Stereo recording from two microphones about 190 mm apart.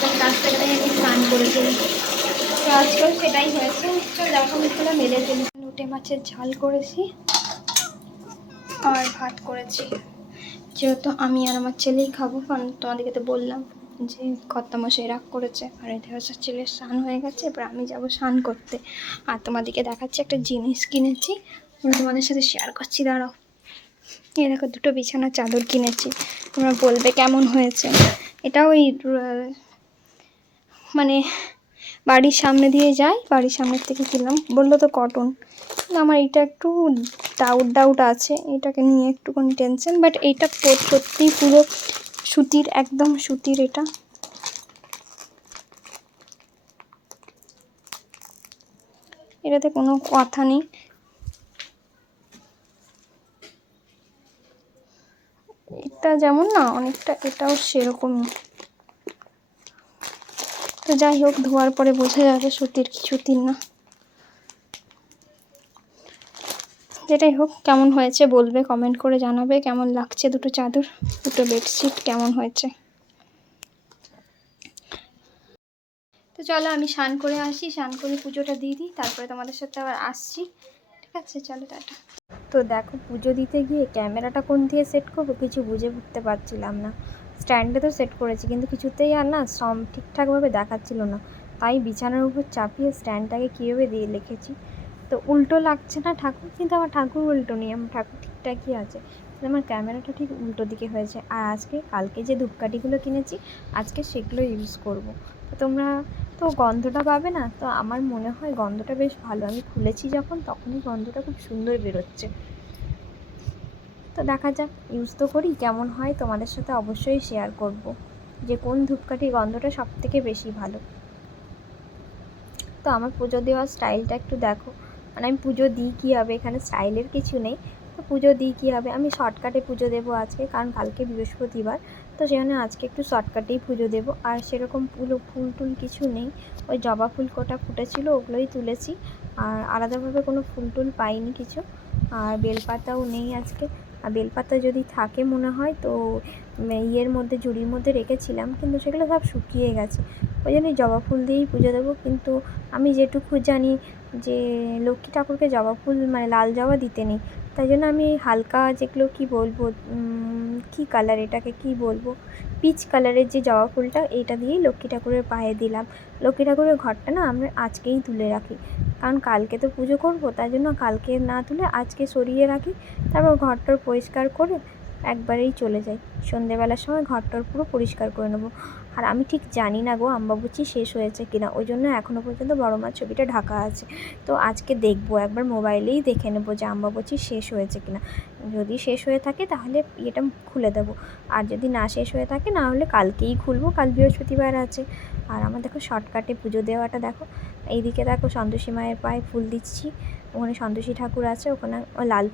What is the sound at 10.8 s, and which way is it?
A woman's voice, 10° right (ahead or behind).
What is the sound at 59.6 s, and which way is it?
Crumpling, 40° right (ahead or behind).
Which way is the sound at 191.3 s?
5° left (ahead or behind).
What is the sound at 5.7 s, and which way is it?
A woman's voice, centre (ahead or behind).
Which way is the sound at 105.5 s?
15° left (ahead or behind).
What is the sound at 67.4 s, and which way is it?
Speech, 5° right (ahead or behind).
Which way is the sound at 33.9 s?
30° right (ahead or behind).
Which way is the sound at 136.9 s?
15° left (ahead or behind).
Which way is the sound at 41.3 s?
25° right (ahead or behind).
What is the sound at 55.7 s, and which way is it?
Speech, 10° right (ahead or behind).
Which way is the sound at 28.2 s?
Centre (ahead or behind).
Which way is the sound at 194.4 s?
10° left (ahead or behind).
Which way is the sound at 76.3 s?
5° right (ahead or behind).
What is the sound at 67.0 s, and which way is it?
Speech, 10° right (ahead or behind).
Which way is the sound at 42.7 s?
5° right (ahead or behind).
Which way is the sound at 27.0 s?
25° right (ahead or behind).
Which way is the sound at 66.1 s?
20° right (ahead or behind).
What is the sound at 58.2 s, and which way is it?
Crumpling, 40° right (ahead or behind).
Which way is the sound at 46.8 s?
40° right (ahead or behind).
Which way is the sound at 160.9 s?
10° left (ahead or behind).